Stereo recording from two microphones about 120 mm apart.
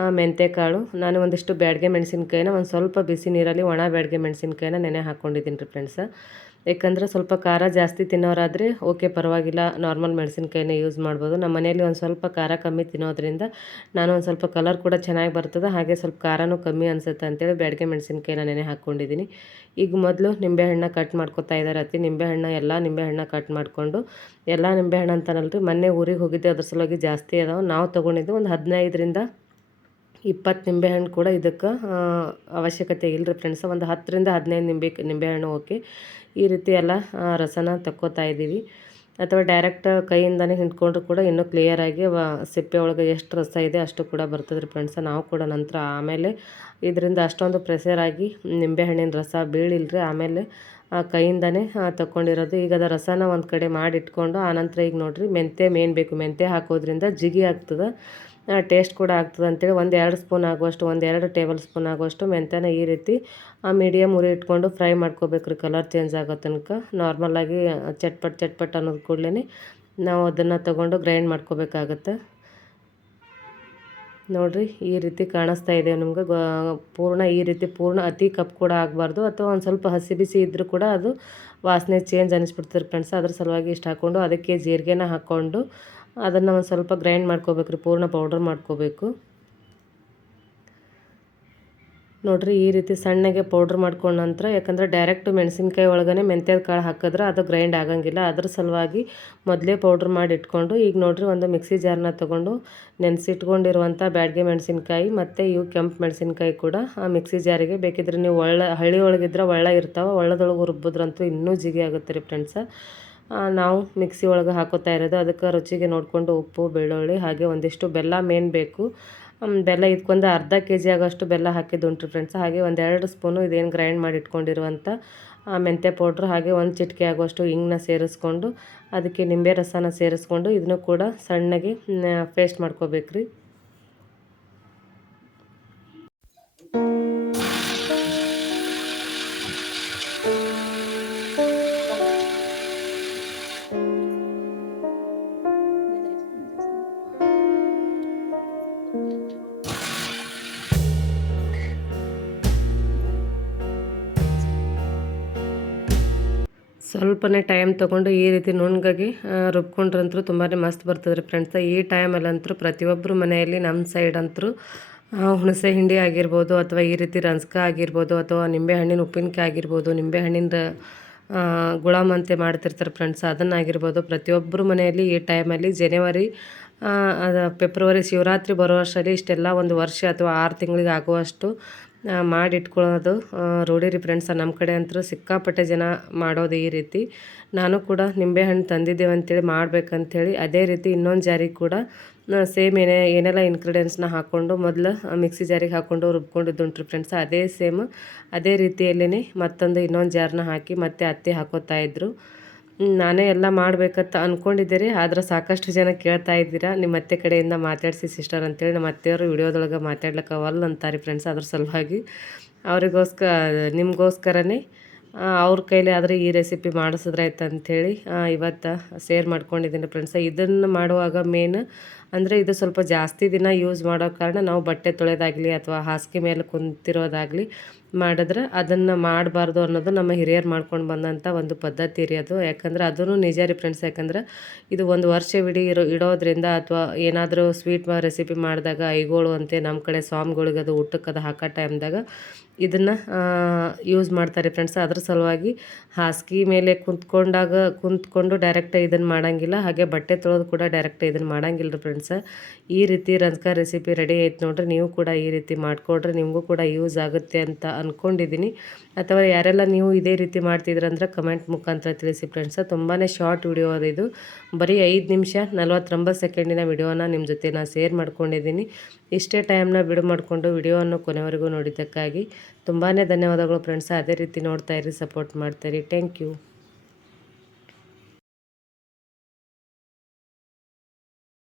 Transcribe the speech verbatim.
ಮೆಂತ್ಯಕಾಳು, ನಾನು ಒಂದಿಷ್ಟು ಬ್ಯಾಡಗೆ ಮೆಣಸಿನ್ಕಾಯಿನ ಒಂದು ಸ್ವಲ್ಪ ಬಿಸಿ ನೀರಲ್ಲಿ ಒಣ ಬ್ಯಾಡಗೆ ಮೆಣಸಿನ್ಕಾಯಿನ ನೆನೆ ಹಾಕ್ಕೊಂಡಿದ್ದೀನಿ ರೀ ಫ್ರೆಂಡ್ಸ್. ಯಾಕಂದ್ರೆ ಸ್ವಲ್ಪ ಖಾರ ಜಾಸ್ತಿ ತಿನ್ನೋರಾದರೆ ಓಕೆ ಪರವಾಗಿಲ್ಲ, ನಾರ್ಮಲ್ ಮೆಣಸಿನ್ಕಾಯಿನೇ ಯೂಸ್ ಮಾಡ್ಬೋದು. ನಮ್ಮ ಮನೆಯಲ್ಲಿ ಒಂದು ಸ್ವಲ್ಪ ಖಾರ ಕಮ್ಮಿ ತಿನ್ನೋದ್ರಿಂದ ನಾನು ಒಂದು ಸ್ವಲ್ಪ ಕಲರ್ ಕೂಡ ಚೆನ್ನಾಗಿ ಬರ್ತದೆ, ಹಾಗೆ ಸ್ವಲ್ಪ ಖಾರನೂ ಕಮ್ಮಿ ಅನಿಸುತ್ತೆ ಅಂತೇಳಿ ಬ್ಯಾಡಗೆ ಮೆಣಸಿನ್ಕಾಯಿನ ನೆನೆ ಹಾಕ್ಕೊಂಡಿದ್ದೀನಿ. ಈಗ ಮೊದಲು ನಿಂಬೆಹಣ್ಣ ಕಟ್ ಮಾಡ್ಕೊತಾ ಇದ್ದಾರೆ ಅತ್ತಿ. ನಿಂಬೆಹಣ್ಣ ಎಲ್ಲ ನಿಂಬೆಹಣ್ಣ ಕಟ್ ಮಾಡಿಕೊಂಡು, ಎಲ್ಲ ನಿಂಬೆಹಣ್ಣು ಅಂತಾನಲ್ರಿ, ಮೊನ್ನೆ ಊರಿಗೆ ಹೋಗಿದ್ದೆ, ಅದ್ರ ಸಲುವಾಗಿ ಜಾಸ್ತಿ ಅದಾವೆ. ನಾವು ತೊಗೊಂಡಿದ್ದು ಒಂದು ಹದಿನೈದರಿಂದ ಇಪ್ಪತ್ತು ನಿಂಬೆಹಣ್ಣು ಕೂಡ ಇದಕ್ಕೆ ಅವಶ್ಯಕತೆ ಇಲ್ಲರಿ ಫ್ರೆಂಡ್ಸ್. ಒಂದು ಹತ್ತರಿಂದ ಹದಿನೈದು ನಿಂಬೆ ನಿಂಬೆಹಣ್ಣು ಓಕೆ. ಈ ರೀತಿ ಎಲ್ಲ ರಸನ ತಕ್ಕೋತಾ ಇದ್ದೀವಿ. ಅಥವಾ ಡೈರೆಕ್ಟ್ ಕೈಯಿಂದನೇ ಹಿಂಡ್ಕೊಂಡ್ರು ಕೂಡ ಇನ್ನೂ ಕ್ಲಿಯರಾಗಿ ಸಿಪ್ಪೆ ಒಳಗೆ ಎಷ್ಟು ರಸ ಇದೆ ಅಷ್ಟು ಕೂಡ ಬರ್ತದೆ ರೀ ಫ್ರೆಂಡ್ಸ. ನಾವು ಕೂಡ ನಂತರ ಆಮೇಲೆ ಇದರಿಂದ ಅಷ್ಟೊಂದು ಪ್ರೆಷರಾಗಿ ನಿಂಬೆಹಣ್ಣಿನ ರಸ ಬೀಳಿಲ್ರಿ. ಆಮೇಲೆ ಕೈಯಿಂದನೇ ತಗೊಂಡಿರೋದು. ಈಗ ಅದರ ರಸನ ಒಂದು ಕಡೆ ಮಾಡಿಟ್ಕೊಂಡು ಆನಂತರ ಈಗ ನೋಡಿರಿ ಮೆಂತ್ಯ ಮೇನ್ ಬೇಕು. ಮೆಂತ್ಯ ಹಾಕೋದ್ರಿಂದ ಜಿಗಿ ಆಗ್ತದೆ, ಟೇಸ್ಟ್ ಕೂಡ ಆಗ್ತದೆ ಅಂತೇಳಿ ಒಂದು ಎರಡು ಸ್ಪೂನ್ ಆಗುವಷ್ಟು, ಒಂದು ಎರಡು ಟೇಬಲ್ ಸ್ಪೂನ್ ಆಗುವಷ್ಟು ಮೆಂತ್ಯನ ಈ ರೀತಿ ಮೀಡಿಯಮ್ ಉರಿ ಇಟ್ಕೊಂಡು ಫ್ರೈ ಮಾಡ್ಕೋಬೇಕು ರೀ, ಕಲರ್ ಚೇಂಜ್ ಆಗೋ ತನಕ. ನಾರ್ಮಲಾಗಿ ಚಟ್ಪಟ್ ಚಟ್ಪಟ್ ಅನ್ನೋದು ಕೂಡಲೇ ನಾವು ಅದನ್ನು ತೊಗೊಂಡು ಗ್ರೈಂಡ್ ಮಾಡ್ಕೋಬೇಕಾಗತ್ತೆ. ನೋಡಿರಿ ಈ ರೀತಿ ಕಾಣಿಸ್ತಾ ಇದೆ ನಿಮ್ಗೆ. ಪೂರ್ಣ ಈ ರೀತಿ ಪೂರ್ಣ ಅತಿ ಕಪ್ ಕೂಡ ಆಗಬಾರ್ದು, ಅಥವಾ ಒಂದು ಸ್ವಲ್ಪ ಹಸಿ ಬಿಸಿ ಇದ್ದರೂ ಕೂಡ ಅದು ವಾಸನೆ ಚೇಂಜ್ ಅನ್ನಿಸ್ಬಿಡ್ತಾರೆ ಫ್ರೆಂಡ್ಸ್. ಅದ್ರ ಸಲುವಾಗಿ ಇಷ್ಟು ಹಾಕ್ಕೊಂಡು ಅದಕ್ಕೆ ಜೀರಿಗೆನ ಹಾಕ್ಕೊಂಡು ಅದನ್ನು ಒಂದು ಸ್ವಲ್ಪ ಗ್ರೈಂಡ್ ಮಾಡ್ಕೋಬೇಕು ರೀ, ಪೂರ್ಣ ಪೌಡರ್ ಮಾಡ್ಕೋಬೇಕು. ನೋಡಿರಿ ಈ ರೀತಿ ಸಣ್ಣಗೆ ಪೌಡ್ರ್ ಮಾಡ್ಕೊಂಡ ನಂತರ, ಯಾಕಂದರೆ ಡೈರೆಕ್ಟ್ ಮೆಣಸಿನ್ಕಾಯಿ ಒಳಗೇ ಮೆಂತ್ಯದ ಕಾಳು ಹಾಕಿದ್ರೆ ಅದು ಗ್ರೈಂಡ್ ಆಗಂಗಿಲ್ಲ. ಅದ್ರ ಸಲುವಾಗಿ ಮೊದಲೇ ಪೌಡ್ರ್ ಮಾಡಿ ಇಟ್ಕೊಂಡು, ಈಗ ನೋಡಿರಿ ಒಂದು ಮಿಕ್ಸಿ ಜಾರ್ನ ತೊಗೊಂಡು ನೆನೆಸಿಟ್ಕೊಂಡಿರುವಂಥ ಬ್ಯಾಡಗೆ ಮೆಣಸಿನ್ಕಾಯಿ ಮತ್ತು ಇವು ಕೆಂಪು ಮೆಣಸಿನ್ಕಾಯಿ ಕೂಡ ಆ ಮಿಕ್ಸಿ ಜಾರಿಗೆ, ಬೇಕಿದ್ರೆ ನೀವು ಒಳ್ಳೆ ಹಳ್ಳಿ ಒಳಗಿದ್ರೆ ಒಳ್ಳ ಇರ್ತಾವೆ, ಒಳ್ಳದೊಳಗೆ ರುಬ್ಬಿದ್ರಂತೂ ಇನ್ನೂ ಜಿಗಿ ಆಗುತ್ತೆ ರೀ ಫ್ರೆಂಡ್ಸ. ನಾವು ಮಿಕ್ಸಿ ಒಳಗೆ ಹಾಕೋತಾ ಇರೋದು. ಅದಕ್ಕೆ ರುಚಿಗೆ ನೋಡಿಕೊಂಡು ಉಪ್ಪು, ಬೆಳ್ಳುಳ್ಳಿ, ಹಾಗೆ ಒಂದಿಷ್ಟು ಬೆಲ್ಲ ಮೇನ್ ಬೇಕು. ಬೆಲ್ಲ ಇದಕ್ಕೊಂದು ಅರ್ಧ ಕೆ ಜಿ ಆಗೋಷ್ಟು ಬೆಲ್ಲ ಹಾಕಿದ್ದುಂಟು ಫ್ರೆಂಡ್ಸ್. ಹಾಗೆ ಒಂದೆರಡು ಸ್ಪೂನು ಇದೇನು ಗ್ರೈಂಡ್ ಮಾಡಿ ಇಟ್ಕೊಂಡಿರುವಂಥ ಮೆಂತ್ಯ ಪೌಡ್ರ್, ಹಾಗೆ ಒಂದು ಚಿಟಿಕೆ ಆಗುವಷ್ಟು ಹಿಂಗನ್ನ ಸೇರಿಸ್ಕೊಂಡು ಅದಕ್ಕೆ ನಿಂಬೆ ರಸನ ಸೇರಿಸ್ಕೊಂಡು ಇದನ್ನು ಕೂಡ ಸಣ್ಣಗೆ ಪೇಸ್ಟ್ ಮಾಡ್ಕೋಬೇಕು ರೀ. ಸ್ವಲ್ಪನೇ ಟೈಮ್ ತೊಗೊಂಡು ಈ ರೀತಿ ನುಣ್ಣಗಾಗಿ ರುಬ್ಕೊಂಡ್ರಂತೂ ತುಂಬಾ ಮಸ್ತ್ ಬರ್ತದೆ ರೀ ಫ್ರೆಂಡ್ಸ. ಈ ಟೈಮಲ್ಲಂತೂ ಪ್ರತಿಯೊಬ್ಬರು ಮನೆಯಲ್ಲಿ ನಮ್ಮ ಸೈಡ್ ಅಂತೂ ಹುಣಸೆ ಹಿಂಡಿ ಆಗಿರ್ಬೋದು, ಅಥವಾ ಈ ರೀತಿ ರಂಜ್ಕ ಆಗಿರ್ಬೋದು, ಅಥವಾ ನಿಂಬೆಹಣ್ಣಿನ ಉಪ್ಪಿನಕಾಯಿ ಆಗಿರ್ಬೋದು, ನಿಂಬೆಹಣ್ಣಿನ ಗುಳಮಂತೆ ಮಾಡ್ತಿರ್ತಾರೆ ಫ್ರೆಂಡ್ಸ್, ಅದನ್ನಾಗಿರ್ಬೋದು. ಪ್ರತಿಯೊಬ್ಬರು ಮನೆಯಲ್ಲಿ ಈ ಟೈಮಲ್ಲಿ ಜನವರಿ ಅದು ಫೆಬ್ರವರಿ ಶಿವರಾತ್ರಿ ಬರೋ ವರ್ಷದಲ್ಲಿ ಇಷ್ಟೆಲ್ಲ ಒಂದು ವರ್ಷ ಅಥವಾ ಆರು ತಿಂಗಳಿಗೆ ಆಗುವಷ್ಟು ಮಾಡಿಟ್ಕೊಳ್ಳೋದು ರೂಢಿ ರೀ ಫ್ರೆಂಡ್ಸ. ನಮ್ಮ ಕಡೆ ಅಂತೂ ಸಿಕ್ಕಾಪಟ್ಟೆ ಜನ ಮಾಡೋದು ಈ ರೀತಿ. ನಾನು ಕೂಡ ನಿಂಬೆಹಣ್ಣು ತಂದಿದ್ದೇವೆ ಅಂತೇಳಿ ಮಾಡ್ಬೇಕಂಥೇಳಿ ಅದೇ ರೀತಿ ಇನ್ನೊಂದು ಜಾರಿಗೆ ಕೂಡ ಸೇಮ್ ಏನೇ ಏನೆಲ್ಲ ಇನ್ಗ್ರೀಡಿಯೆಂಟ್ಸ್ನ ಹಾಕ್ಕೊಂಡು ಮೊದಲು ಮಿಕ್ಸಿ ಜಾರಿಗೆ ಹಾಕ್ಕೊಂಡು ರುಬ್ಕೊಂಡಿದ್ದುಂಟ್ರಿ ಫ್ರೆಂಡ್ಸ್. ಅದೇ ಸೇಮ್ ಅದೇ ರೀತಿಯಲ್ಲೇ ಮತ್ತೊಂದು ಇನ್ನೊಂದು ಜಾರನ್ನ ಹಾಕಿ ಮತ್ತೆ ಅತ್ತಿ ಹಾಕೋತಾ ಇದ್ರು. ನಾನೇ ಎಲ್ಲ ಮಾಡಬೇಕಂತ ಅಂದ್ಕೊಂಡಿದ್ದೀರಿ, ಆದರೆ ಸಾಕಷ್ಟು ಜನ ಕೇಳ್ತಾ ಇದ್ದೀರಾ ನಿಮ್ಮ ಅತ್ತೆ ಕಡೆಯಿಂದ ಮಾತಾಡಿಸಿ ಸಿಸ್ಟರ್ ಅಂತೇಳಿ. ನಮ್ಮ ಅತ್ತೆಯವರು ವಿಡಿಯೋದೊಳಗೆ ಮಾತಾಡ್ಲಿಕ್ಕೆ ಅವಲ್ಲ ಅಂತಾರೆ ಫ್ರೆಂಡ್ಸ್. ಅದ್ರ ಸಲುವಾಗಿ ಅವರಿಗೋಸ್ಕರ ನಿಮಗೋಸ್ಕರನೇ ಅವ್ರ ಕೈಲಿ ಆದರೆ ಈ ರೆಸಿಪಿ ಮಾಡಿಸಿದ್ರಾಯ್ತು ಅಂಥೇಳಿ ಇವತ್ತು ಶೇರ್ ಮಾಡ್ಕೊಂಡಿದ್ದೀನಿ ಫ್ರೆಂಡ್ಸ. ಇದನ್ನು ಮಾಡುವಾಗ ಮೇನ್ ಅಂದರೆ ಇದು ಸ್ವಲ್ಪ ಜಾಸ್ತಿ ದಿನ ಯೂಸ್ ಮಾಡೋ ಕಾರಣ ನಾವು ಬಟ್ಟೆ ತೊಳೆಯೋದಾಗಲಿ ಅಥವಾ ಹಾಸಿಗೆ ಮೇಲೆ ಕುಂತಿರೋದಾಗಲಿ ಮಾಡಿದ್ರೆ ಅದನ್ನು ಮಾಡಬಾರ್ದು ಅನ್ನೋದು ನಮ್ಮ ಹಿರಿಯರು ಮಾಡ್ಕೊಂಡು ಬಂದಂಥ ಒಂದು ಪದ್ಧತಿ ರೀ ಅದು. ಯಾಕಂದ್ರೆ ಅದೂ ನಿಜ ರೀ ಫ್ರೆಂಡ್ಸ್. ಯಾಕಂದ್ರೆ ಇದು ಒಂದು ವರ್ಷವಿಡೀ ಇರೋ ಇಡೋದ್ರಿಂದ ಅಥವಾ ಏನಾದರೂ ಸ್ವೀಟ್ ರೆಸಿಪಿ ಮಾಡಿದಾಗ ಐಗೋಳು ಅಂತೆ ನಮ್ಮ ಕಡೆ ಸ್ವಾಮಿಗಳಿಗೆ ಅದು ಊಟಕ್ಕೆ ಅದು ಹಾಕೋ ಟೈಮ್ದಾಗ ಇದನ್ನು ಯೂಸ್ ಮಾಡ್ತಾರೆ ಫ್ರೆಂಡ್ಸ್. ಅದ್ರ ಸಲುವಾಗಿ ಹಾಸಿಗೆ ಮೇಲೆ ಕುಂತ್ಕೊಂಡಾಗ ಕುಂತ್ಕೊಂಡು ಡೈರೆಕ್ಟ್ ಇದನ್ನು ಮಾಡೋಂಗಿಲ್ಲ, ಹಾಗೆ ಬಟ್ಟೆ ತೊಳೆದು ಕೂಡ ಡೈರೆಕ್ಟ್ ಇದನ್ನು ಮಾಡೋಂಗಿಲ್ಲ ರೀ ಫ್ರೆಂಡ್ಸ್. ಈ ರೀತಿ ರಂಜ್ಕ ರೆಸಿಪಿ ರೆಡಿ ಆಯ್ತು ನೋಡ್ರಿ. ನೀವು ಕೂಡ ಈ ರೀತಿ ಮಾಡಿಕೊಡ್ರಿ, ನಿಮಗೂ ಕೂಡ ಯೂಸ್ ಆಗುತ್ತೆ ಅಂತ ಅಂದ್ಕೊಂಡಿದ್ದೀನಿ. ಅಥವಾ ಯಾರೆಲ್ಲ ನೀವು ಇದೇ ರೀತಿ ಮಾಡ್ತಿದ್ರಂದ್ರೆ ಕಮೆಂಟ್ ಮುಖಾಂತರ ತಿಳಿಸಿ ಫ್ರೆಂಡ್ಸ. ತುಂಬಾ ಶಾರ್ಟ್ ವಿಡಿಯೋ ಅದು, ಇದು ಬರೀ ಐದು ನಿಮಿಷ ನಲ್ವತ್ತೊಂಬತ್ತು ಸೆಕೆಂಡಿನ ವಿಡಿಯೋನ ನಿಮ್ಮ ಜೊತೆ ನಾನು ಶೇರ್ ಮಾಡ್ಕೊಂಡಿದ್ದೀನಿ. ಇಷ್ಟೇ ಟೈಮ್ನ ಬಿಡು ಮಾಡಿಕೊಂಡು ವಿಡಿಯೋವನ್ನು ಕೊನೆವರೆಗೂ ನೋಡಿದ್ದಕ್ಕಾಗಿ ತುಂಬಾ ಧನ್ಯವಾದಗಳು ಫ್ರೆಂಡ್ಸ. ಅದೇ ರೀತಿ ನೋಡ್ತಾ ಇರಿ, ಸಪೋರ್ಟ್ ಮಾಡ್ತಾಯಿರಿ. Thank you.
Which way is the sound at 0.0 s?
15° left (ahead or behind).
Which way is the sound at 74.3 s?
15° left (ahead or behind).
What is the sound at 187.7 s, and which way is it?
Speech, 10° left (ahead or behind).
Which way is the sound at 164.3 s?
15° left (ahead or behind).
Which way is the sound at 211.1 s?
15° left (ahead or behind).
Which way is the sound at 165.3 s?
5° left (ahead or behind).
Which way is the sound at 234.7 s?
20° left (ahead or behind).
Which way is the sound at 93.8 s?
15° left (ahead or behind).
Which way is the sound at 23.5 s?
10° left (ahead or behind).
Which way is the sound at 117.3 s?
15° left (ahead or behind).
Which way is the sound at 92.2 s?
15° left (ahead or behind).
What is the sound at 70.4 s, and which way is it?
A woman's voice, 15° left (ahead or behind).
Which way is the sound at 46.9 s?
20° left (ahead or behind).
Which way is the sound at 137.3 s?
Centre (ahead or behind).